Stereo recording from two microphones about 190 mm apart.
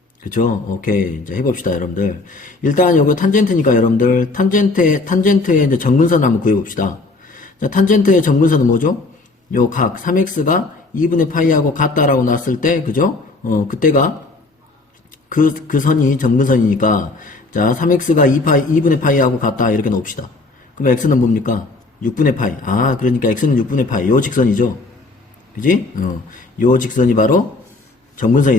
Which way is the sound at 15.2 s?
45° left (ahead or behind).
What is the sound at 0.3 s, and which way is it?
Speech, 45° left (ahead or behind).